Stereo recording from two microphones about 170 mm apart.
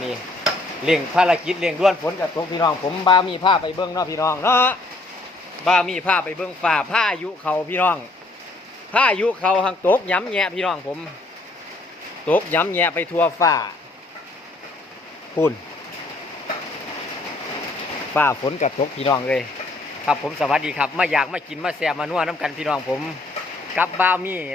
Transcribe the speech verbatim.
นี่เลี้ยงภารกิจเลี้ยงด้วนฝนกับตกพี่น้องผมบ้ามีผ้าไปเบิ้งเนาะพี่น้องเนาะบ้ามีผ้าไปเบิ้งฝ่าผ้ายุเขาพี่น้องผ้ายุเขาหังตกย้ำแย่พี่น้องผมตกย้ำแย่ไปทั่วฝ่าพุ่นฝ่าฝนกับตกพี่น้องเลยครับผมสวัสดีครับมาอยากมากินมาแซ่บมานัวน้ำกันพี่น้องผมกับบ้ามี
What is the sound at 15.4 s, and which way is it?
Speech, 15° left (ahead or behind).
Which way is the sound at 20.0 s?
Centre (ahead or behind).